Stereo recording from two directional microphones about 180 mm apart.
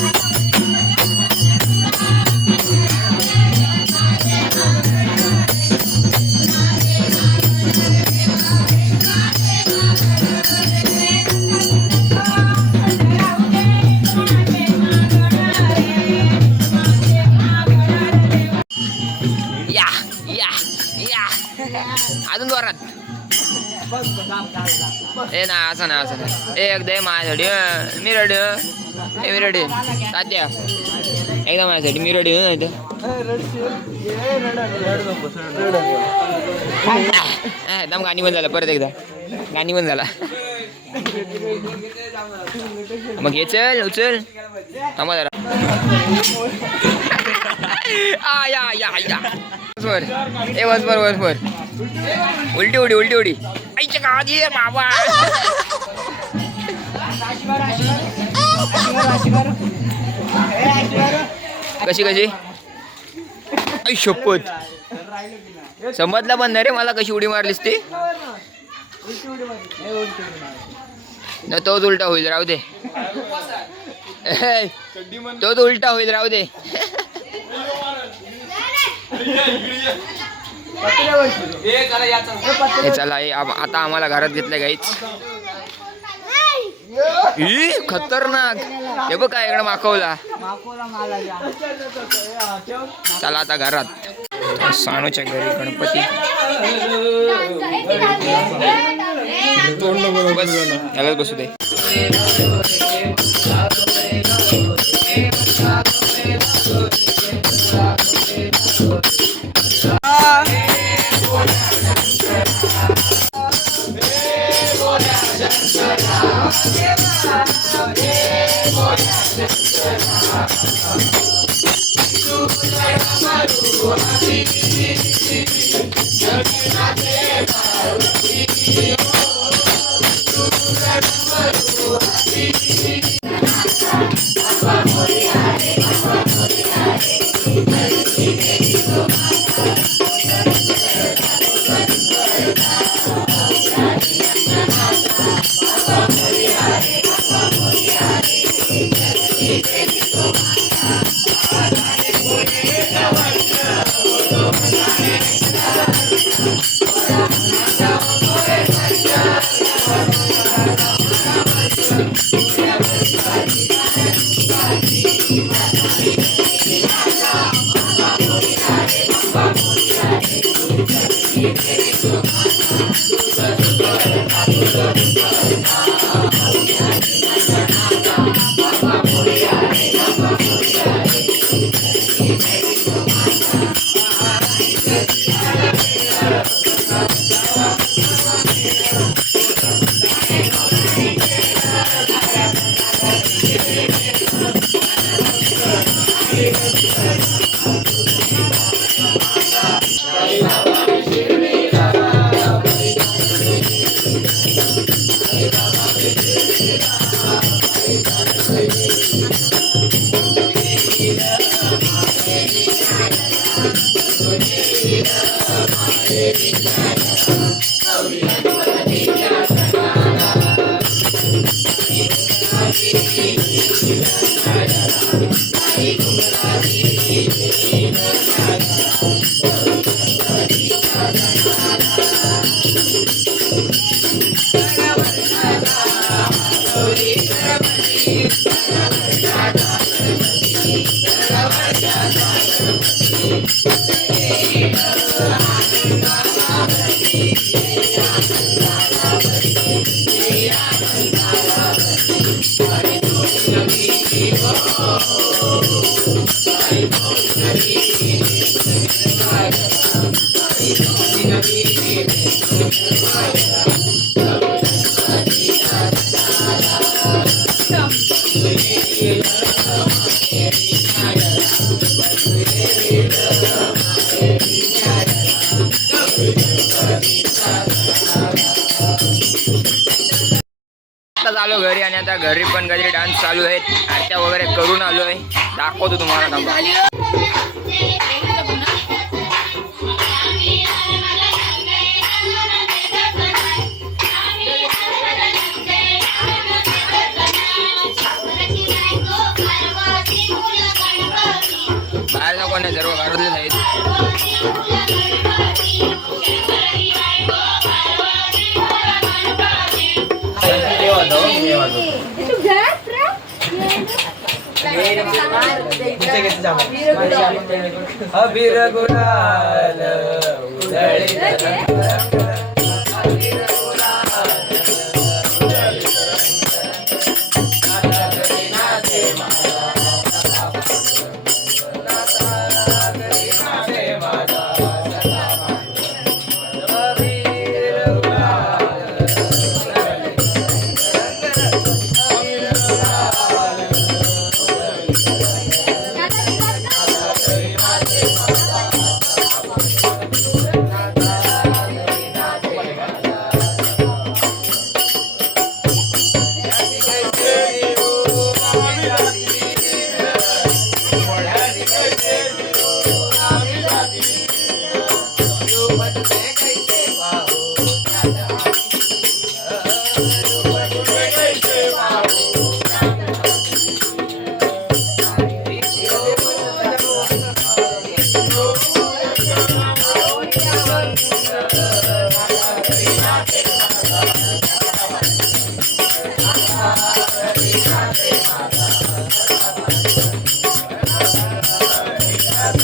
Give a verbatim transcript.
अजून जोरात ए ना असं ना असं ना एक दे माझ्यासाठी मी रेडी मी रेडी तात्या एकदा माझ्यासाठी मी रेडी होऊन येते एकदम गाणी बंद झालं परत एकदा गाणी बंद झाला मग हे चल उचल थांबा जरा आ या या या वर ए वस वर वस वर उलटी उडी उलटी उडी आईच्या गाडी बाबा कशी कशी आई शपथ समजला पण नाही रे मला कशी उडी मारलीस ती न तोच उलटा होईल राहू दे तोच उलटा होईल राहू दे चला आता आम्हाला घरात घेतलं गाईच खतरनाक हे बघ काय इकडे माकवला चला आता घरात सानूच्या घरी गणपती यालाच बसू दे आलो घरी आणि आता घरी पण काहीतरी डान्स चालू आहेत. आरत्या वगैरे करून आलोय, दाखवतो तुम्हाला. बाहेर नको नाही, सर्व घरातलेच आहेत. अबीर गुलाल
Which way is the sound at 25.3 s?
Centre (ahead or behind).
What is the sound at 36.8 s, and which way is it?
Speech, 25° left (ahead or behind).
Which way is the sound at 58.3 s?
Centre (ahead or behind).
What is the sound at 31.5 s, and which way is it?
Speech, 45° left (ahead or behind).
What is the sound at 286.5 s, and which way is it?
Speech, 65° left (ahead or behind).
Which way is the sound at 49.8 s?
Centre (ahead or behind).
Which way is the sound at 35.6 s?
15° left (ahead or behind).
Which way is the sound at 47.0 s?
5° left (ahead or behind).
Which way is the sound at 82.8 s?
20° left (ahead or behind).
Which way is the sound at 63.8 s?
5° left (ahead or behind).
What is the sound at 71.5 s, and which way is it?
Speech, 20° left (ahead or behind).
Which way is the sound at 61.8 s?
Centre (ahead or behind).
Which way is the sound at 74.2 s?
25° left (ahead or behind).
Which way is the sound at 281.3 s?
15° left (ahead or behind).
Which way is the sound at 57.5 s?
25° left (ahead or behind).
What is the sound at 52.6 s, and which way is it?
Speech, 5° left (ahead or behind).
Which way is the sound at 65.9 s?
10° left (ahead or behind).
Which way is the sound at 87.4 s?
10° left (ahead or behind).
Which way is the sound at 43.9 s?
5° right (ahead or behind).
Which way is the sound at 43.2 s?
30° left (ahead or behind).